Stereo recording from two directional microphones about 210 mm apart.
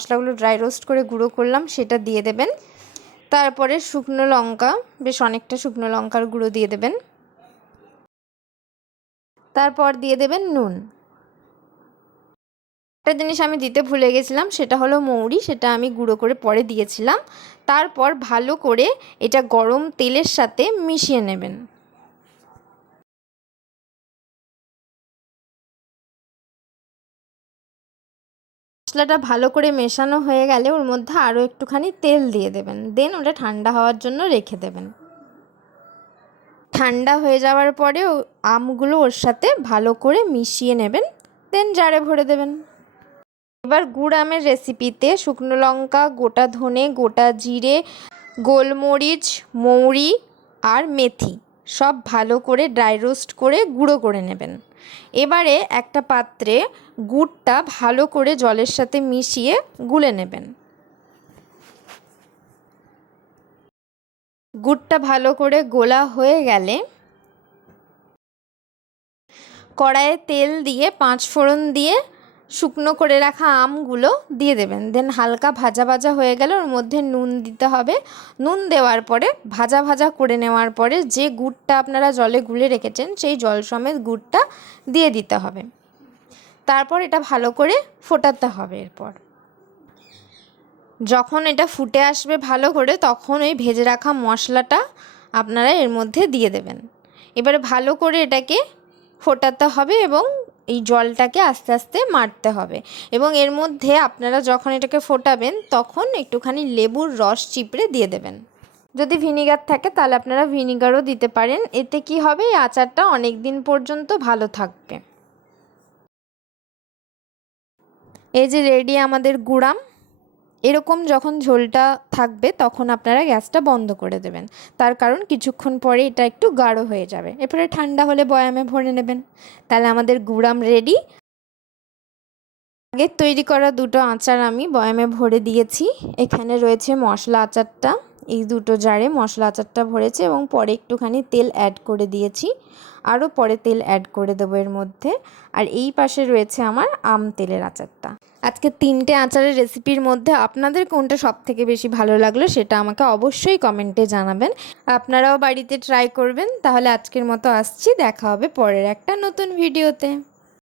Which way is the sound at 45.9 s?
20° right (ahead or behind).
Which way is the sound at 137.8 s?
35° right (ahead or behind).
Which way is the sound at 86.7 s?
20° right (ahead or behind).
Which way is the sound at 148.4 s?
40° right (ahead or behind).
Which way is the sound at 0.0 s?
15° right (ahead or behind).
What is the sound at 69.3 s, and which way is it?
Speech, 25° right (ahead or behind).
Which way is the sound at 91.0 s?
20° right (ahead or behind).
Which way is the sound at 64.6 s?
25° right (ahead or behind).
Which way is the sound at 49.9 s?
25° right (ahead or behind).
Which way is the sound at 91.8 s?
25° right (ahead or behind).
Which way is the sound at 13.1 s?
20° right (ahead or behind).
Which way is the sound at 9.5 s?
35° right (ahead or behind).